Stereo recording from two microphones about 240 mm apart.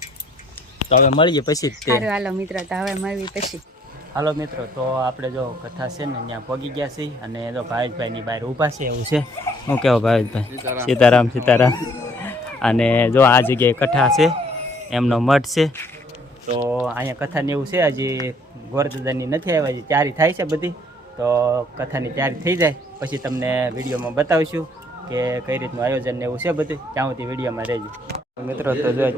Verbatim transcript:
તો હવે મળીએ પછી. હાલો મિત્રો, તો હવે મળવી પછી. હાલો મિત્રો, તો આપણે જો કથા છે ને ત્યાં પગી ગયા છીએ અને જો ભાવેશભાઈ ની બહાર ઊભા છે એવું છે. શું કેવો ભાવેશભાઈ? સીતારામ સીતારામ. અને જો આ જગ્યાએ કથા છે, એમનો મઠ છે. તો અહીંયા કથાને એવું છે, હજી ગોરદાદાની નથી આવ્યા, હજી તૈયારી થાય છે બધી. તો કથાની તૈયારી થઈ જાય પછી તમને વિડીયોમાં બતાવીશું કે કઈ રીતનું આયોજન ને એવું છે બધું. ત્યાં સુધી વિડીયોમાં રહેજો મિત્રો. તો જો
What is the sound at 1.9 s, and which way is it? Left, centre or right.
Speech, centre.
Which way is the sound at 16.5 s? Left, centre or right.
Centre.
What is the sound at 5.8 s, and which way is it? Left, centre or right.
Speech, centre.